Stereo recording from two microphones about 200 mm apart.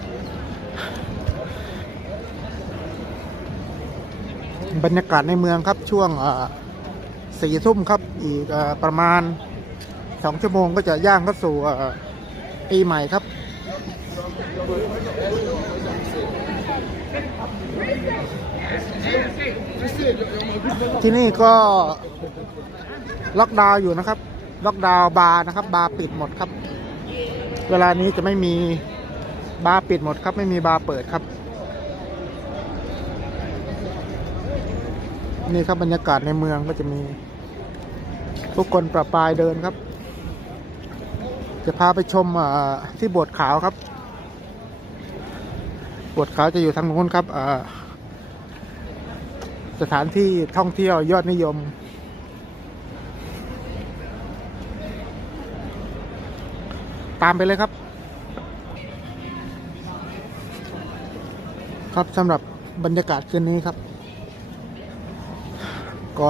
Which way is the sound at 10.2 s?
15° right (ahead or behind).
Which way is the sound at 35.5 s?
20° right (ahead or behind).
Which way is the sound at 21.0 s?
15° right (ahead or behind).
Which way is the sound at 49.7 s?
10° right (ahead or behind).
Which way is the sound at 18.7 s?
60° left (ahead or behind).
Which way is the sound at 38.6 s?
15° right (ahead or behind).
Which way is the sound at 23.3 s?
20° right (ahead or behind).